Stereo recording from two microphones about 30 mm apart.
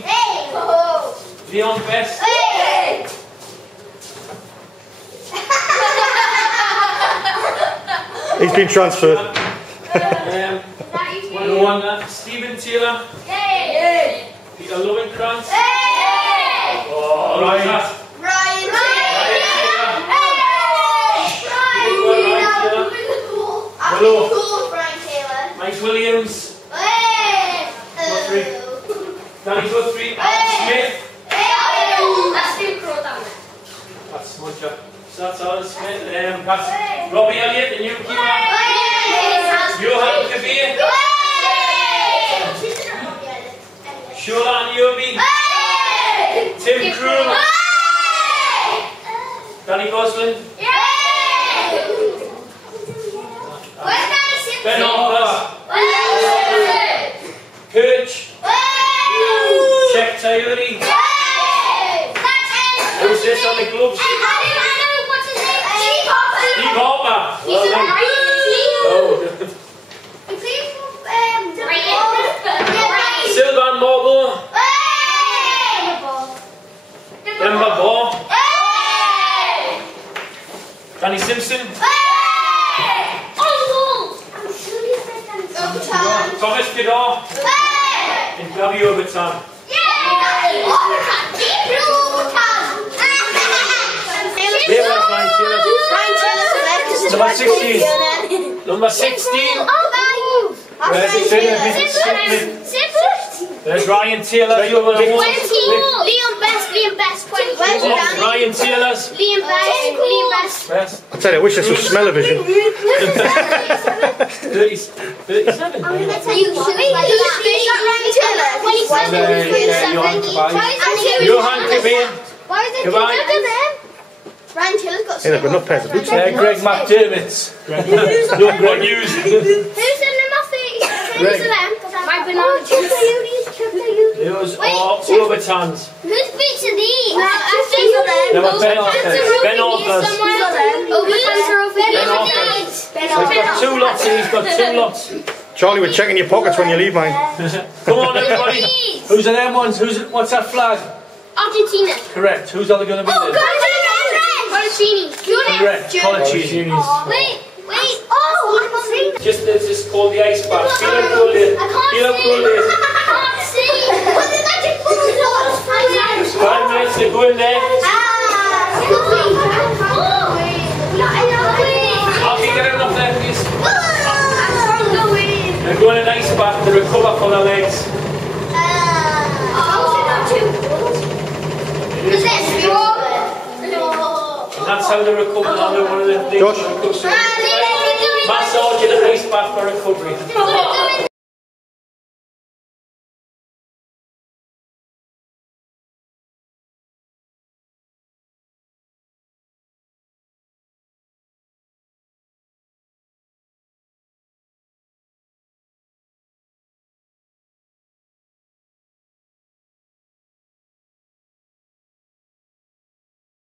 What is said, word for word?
Hey! Oh. Leon Best. Hey! He's been transferred. um, one oh one, Stephen Taylor. Hey! Peter Lovencrantz. Hey! Oh, Ryan. Ryan. Ryan. Ryan Taylor. Hey! Ryan. Cool, Brian Taylor. Mike Williams. Hey! Guthrie. Danny Guthrie. Alan Smith. Hey! That's Steve Crow down there. That's Smudger. So that's Alan Smith. Um, that's hey. Robbie Elliott, the new keeper. Hey. Johan Kabir. Hey. Shola Niobi. Hey. Tim Krul. Hey. Danny Gosling. Hey. Ben Arthur. Perch. Check Taylori. Who's this on the gloves? I don't know what's his name. Steve Harper. Steve Harper. He's well, a right. Oh. Sylvan Marble. Demba Ball. Danny Simpson. Thomas Kidar. And Gabby Overton. Number sixteen. Number sixteen. Where's it been? There's Ryan Taylor. twenty. Leon Best. Liam Best. twenty. Ryan Taylor's. Liam Best. Liam Best. I tell you, I wish this was smell-o-vision. thirty, thirty-seven. I'm going to tell you what. Ryan Taylor. twenty-seven. Johan Kabir. Why is it them? Ryan Taylor's got some. Enough pairs of boots. Uh, Greg McDermott. Young Greg Hughes. Who's in number thirty-seven? Who's in them? My banana juice. Those are Overtons. Whose beats are these? No, I think them. No, Ben Arthur's. Ben Arthur's. Overtons are over here. Ben Arthur's. So he's got two lots and he's got two lots. Charlie, we're checking your pockets when you leave mine. Come on, everybody. Who's in them ones? Who's what's that flag? Argentina. Correct. Who's are they going to be oh, there? Colaccini. Correct. Colaccini. Wait, wait. Oh, Argentina. Just it's just called the ice bath. Feel how cold it is. Feel how cold it is. I can't see. But the magic bubbles are five minutes to go in there. Ah. I'll be getting up there, please. They're going in ice bath to recover from their legs. Is that straw? And that's how they recover under one of the things. Josh. Massage in an ice bath for recovery.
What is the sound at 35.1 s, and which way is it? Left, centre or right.
Speech, centre.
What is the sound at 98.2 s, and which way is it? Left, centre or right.
A child's voice, centre.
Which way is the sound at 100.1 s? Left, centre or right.
Centre.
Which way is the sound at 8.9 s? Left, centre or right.
Right.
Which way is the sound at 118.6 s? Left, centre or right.
Centre.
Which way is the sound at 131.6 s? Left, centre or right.
Centre.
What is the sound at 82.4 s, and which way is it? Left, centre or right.
Children shouting, centre.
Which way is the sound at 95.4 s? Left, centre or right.
Centre.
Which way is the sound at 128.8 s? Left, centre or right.
Centre.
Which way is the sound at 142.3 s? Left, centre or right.
Centre.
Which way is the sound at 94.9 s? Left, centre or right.
Centre.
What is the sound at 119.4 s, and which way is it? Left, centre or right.
A woman's voice, left.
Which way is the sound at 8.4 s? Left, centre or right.
Right.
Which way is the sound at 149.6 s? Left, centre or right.
Centre.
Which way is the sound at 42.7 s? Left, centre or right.
Centre.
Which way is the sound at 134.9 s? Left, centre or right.
Centre.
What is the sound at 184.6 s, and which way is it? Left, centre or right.
A man's voice, centre.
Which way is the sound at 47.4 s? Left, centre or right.
Centre.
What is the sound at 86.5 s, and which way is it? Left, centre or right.
Music, centre.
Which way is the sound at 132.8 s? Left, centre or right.
Centre.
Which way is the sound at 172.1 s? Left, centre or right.
Centre.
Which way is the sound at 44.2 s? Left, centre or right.
Centre.